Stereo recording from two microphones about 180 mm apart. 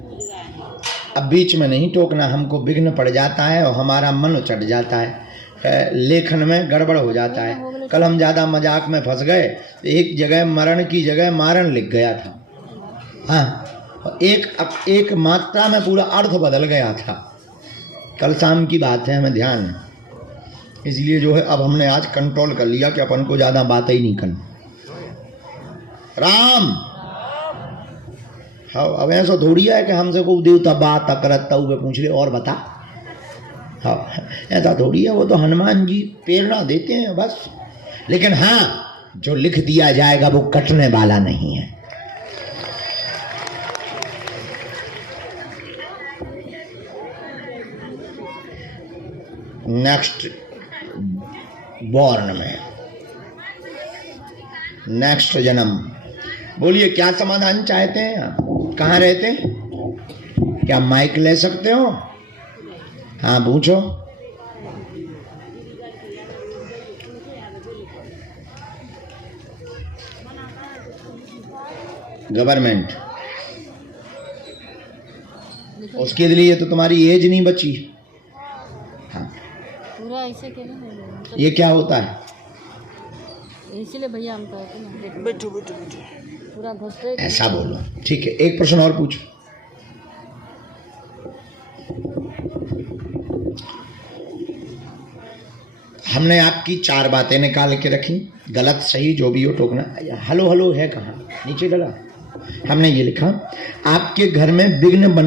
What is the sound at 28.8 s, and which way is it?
Speech, 50° right (ahead or behind).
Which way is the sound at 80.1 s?
35° right (ahead or behind).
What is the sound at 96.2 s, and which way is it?
Speech, 55° right (ahead or behind).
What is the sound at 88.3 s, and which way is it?
Speech, 50° right (ahead or behind).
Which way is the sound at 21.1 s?
50° right (ahead or behind).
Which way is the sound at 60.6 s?
50° right (ahead or behind).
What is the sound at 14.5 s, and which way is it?
Speech, 55° right (ahead or behind).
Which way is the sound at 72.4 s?
50° right (ahead or behind).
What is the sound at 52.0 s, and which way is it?
A man's voice, 45° right (ahead or behind).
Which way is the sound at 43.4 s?
20° left (ahead or behind).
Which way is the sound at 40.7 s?
50° right (ahead or behind).